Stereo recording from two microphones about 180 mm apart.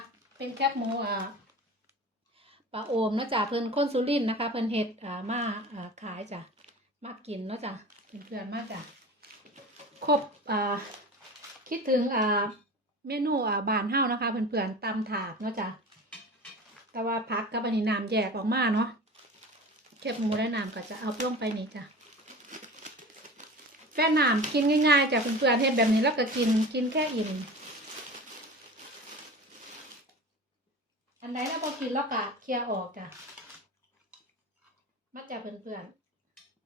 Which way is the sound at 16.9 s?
60° right (ahead or behind).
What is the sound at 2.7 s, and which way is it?
A woman's voice, 30° right (ahead or behind).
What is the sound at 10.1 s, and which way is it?
A woman's voice, 60° right (ahead or behind).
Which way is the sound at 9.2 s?
60° right (ahead or behind).